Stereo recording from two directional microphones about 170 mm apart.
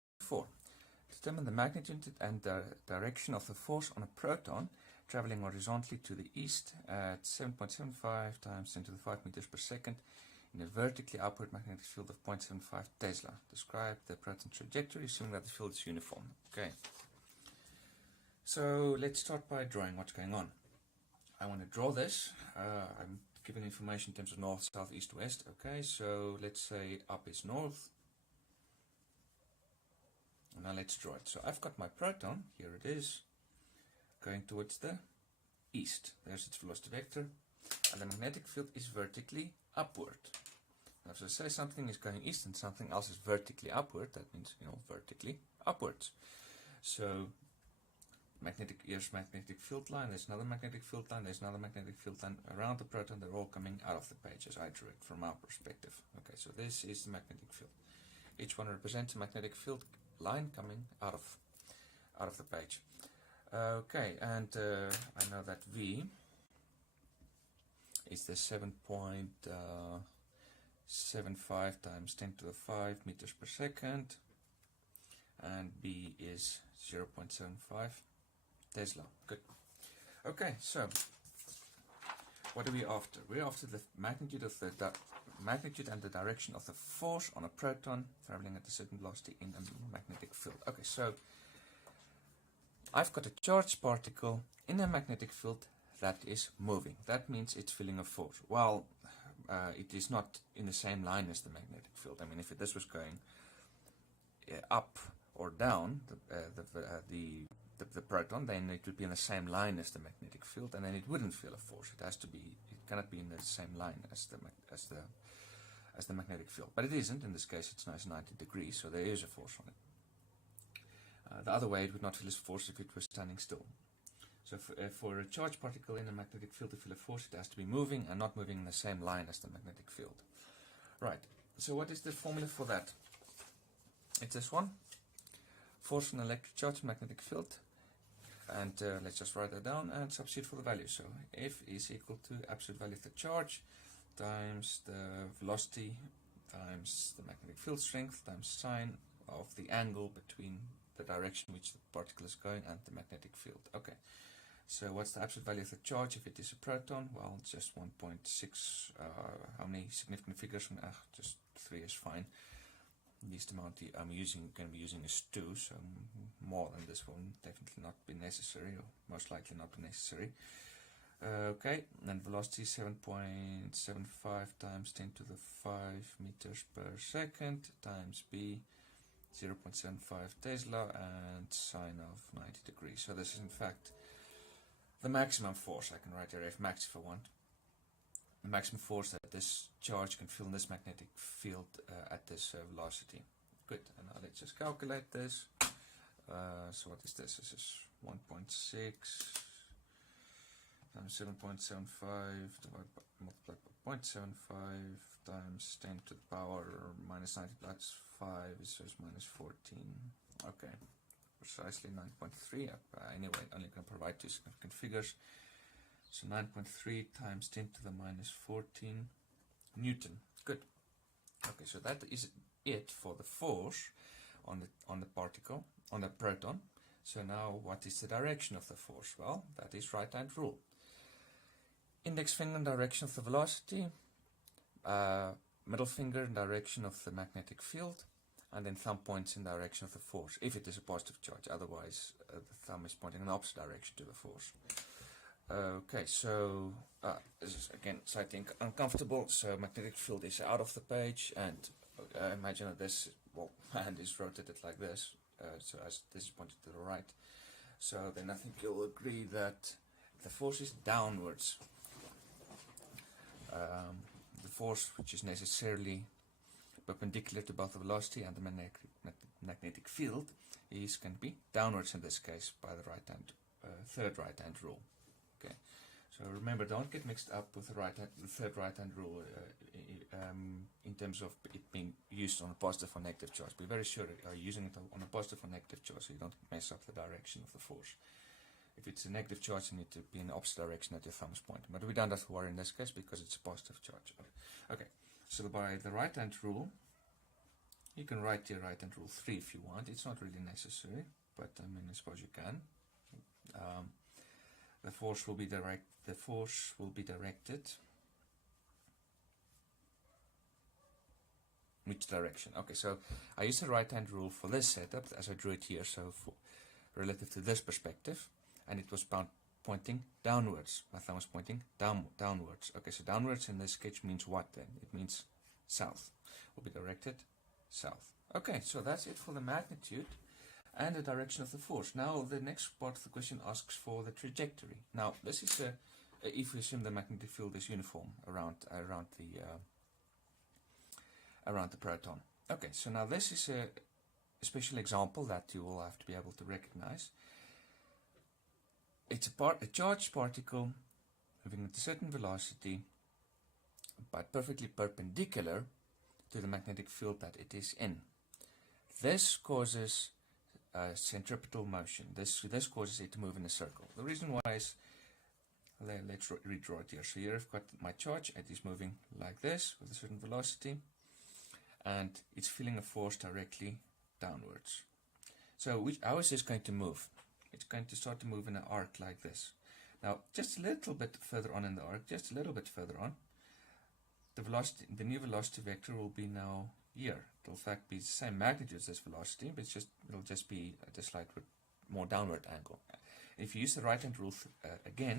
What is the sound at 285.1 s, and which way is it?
Speech, 40° right (ahead or behind).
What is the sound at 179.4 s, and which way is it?
Speech, 40° right (ahead or behind).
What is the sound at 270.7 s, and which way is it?
Speech, 35° right (ahead or behind).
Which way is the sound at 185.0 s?
35° right (ahead or behind).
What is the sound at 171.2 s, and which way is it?
Speech, 45° right (ahead or behind).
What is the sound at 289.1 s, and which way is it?
Speech, 40° right (ahead or behind).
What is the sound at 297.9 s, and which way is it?
Speech, 45° right (ahead or behind).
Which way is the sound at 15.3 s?
10° right (ahead or behind).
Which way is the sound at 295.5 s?
50° right (ahead or behind).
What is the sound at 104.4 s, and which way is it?
Speech, 15° right (ahead or behind).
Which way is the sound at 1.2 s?
25° right (ahead or behind).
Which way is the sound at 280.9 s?
40° right (ahead or behind).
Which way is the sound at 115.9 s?
25° right (ahead or behind).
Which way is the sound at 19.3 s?
40° right (ahead or behind).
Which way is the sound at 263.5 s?
35° right (ahead or behind).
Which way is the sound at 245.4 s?
25° right (ahead or behind).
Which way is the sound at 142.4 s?
45° right (ahead or behind).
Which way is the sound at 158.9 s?
45° right (ahead or behind).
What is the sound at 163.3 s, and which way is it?
Speech, 35° right (ahead or behind).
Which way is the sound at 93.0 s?
25° right (ahead or behind).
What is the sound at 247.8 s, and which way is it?
Speech, 50° right (ahead or behind).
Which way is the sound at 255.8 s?
30° right (ahead or behind).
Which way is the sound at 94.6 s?
20° right (ahead or behind).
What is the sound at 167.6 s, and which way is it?
Speech, 50° right (ahead or behind).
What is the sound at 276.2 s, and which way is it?
Speech, 40° right (ahead or behind).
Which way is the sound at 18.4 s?
20° right (ahead or behind).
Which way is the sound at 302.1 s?
45° right (ahead or behind).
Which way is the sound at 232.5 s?
30° right (ahead or behind).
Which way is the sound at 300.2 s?
40° right (ahead or behind).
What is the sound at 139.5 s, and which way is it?
Speech, 30° right (ahead or behind).